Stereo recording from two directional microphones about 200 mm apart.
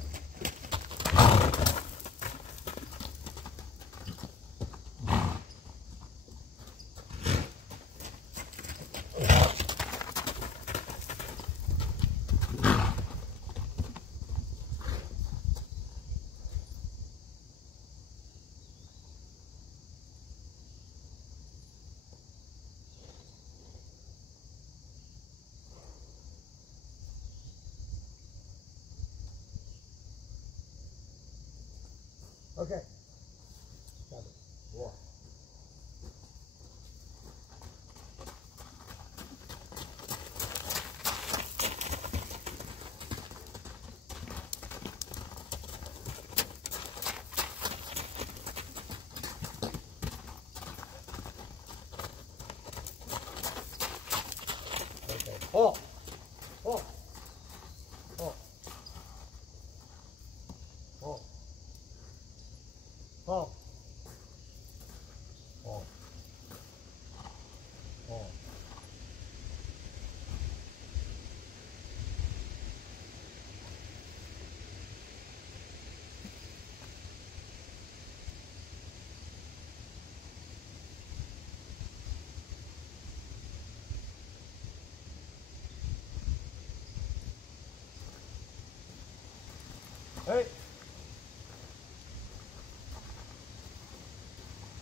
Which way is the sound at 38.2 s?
10° left (ahead or behind).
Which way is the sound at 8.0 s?
40° right (ahead or behind).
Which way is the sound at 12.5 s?
5° left (ahead or behind).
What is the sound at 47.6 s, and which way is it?
Horse, 25° right (ahead or behind).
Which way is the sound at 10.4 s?
35° left (ahead or behind).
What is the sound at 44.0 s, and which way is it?
Horse, centre (ahead or behind).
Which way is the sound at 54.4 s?
25° right (ahead or behind).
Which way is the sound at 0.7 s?
25° right (ahead or behind).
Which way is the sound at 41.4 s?
30° right (ahead or behind).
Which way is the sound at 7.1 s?
30° right (ahead or behind).